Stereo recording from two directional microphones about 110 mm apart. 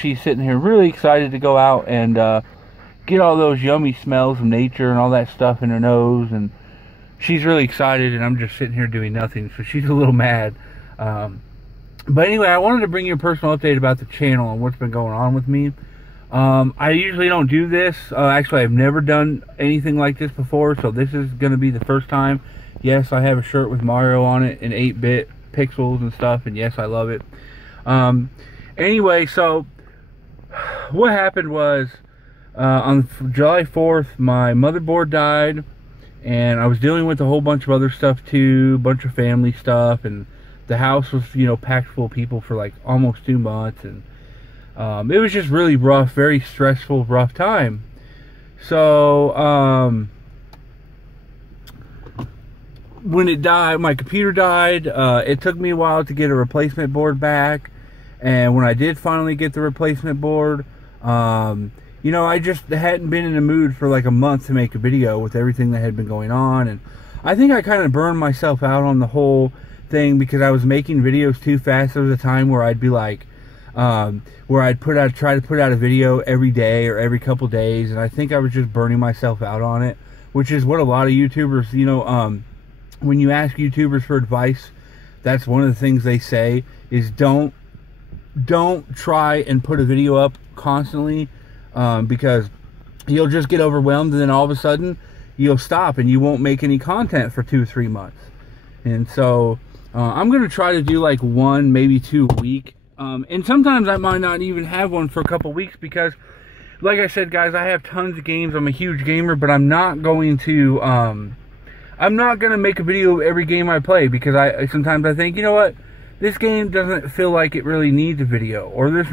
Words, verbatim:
she's sitting here really excited to go out and uh, get all those yummy smells of nature and all that stuff in her nose, and she's really excited, and I'm just sitting here doing nothing, so she's a little mad. Um, but anyway, I wanted to bring you a personal update about the channel and what's been going on with me. Um, I usually don't do this. Uh, actually, I've never done anything like this before, so this is going to be the first time. Yes, I have a shirt with Mario on it in eight bit pixels and stuff, and yes, I love it. Um, anyway, so what happened was uh, on July fourth, my motherboard died, and I was dealing with a whole bunch of other stuff too, a bunch of family stuff, and the house was, you know, packed full of people for like almost two months, and Um, it was just really rough, very stressful, rough time. So, um, when it died, my computer died, uh, it took me a while to get a replacement board back. And when I did finally get the replacement board, um, you know, I just hadn't been in the mood for like a month to make a video with everything that had been going on. And I think I kind of burned myself out on the whole thing because I was making videos too fast. There was a time where I'd be like, Um, where I'd put out, try to put out a video every day or every couple days, and I think I was just burning myself out on it, which is what a lot of YouTubers, you know, um, when you ask YouTubers for advice, that's one of the things they say is don't, don't try and put a video up constantly, um, because you'll just get overwhelmed, and then all of a sudden you'll stop and you won't make any content for two or three months. And so uh, I'm going to try to do like one, maybe two a week. Um, and sometimes I might not even have one for a couple weeks because, like I said, guys, I have tons of games. I'm a huge gamer, but I'm not going to, um, I'm not going to make a video of every game I play because I sometimes I think, you know what, this game doesn't feel like it really needs a video, or there's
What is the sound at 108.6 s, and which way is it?
Speech, 45° left (ahead or behind).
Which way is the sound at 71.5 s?
25° left (ahead or behind).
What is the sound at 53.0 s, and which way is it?
Speech, 40° left (ahead or behind).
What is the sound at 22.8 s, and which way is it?
Speech, 50° left (ahead or behind).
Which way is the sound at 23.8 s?
65° left (ahead or behind).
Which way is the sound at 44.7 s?
25° left (ahead or behind).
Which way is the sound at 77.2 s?
40° left (ahead or behind).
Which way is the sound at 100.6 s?
35° left (ahead or behind).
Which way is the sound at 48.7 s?
30° left (ahead or behind).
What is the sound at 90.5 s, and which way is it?
Speech, 35° left (ahead or behind).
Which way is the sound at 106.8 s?
20° left (ahead or behind).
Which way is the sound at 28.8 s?
35° left (ahead or behind).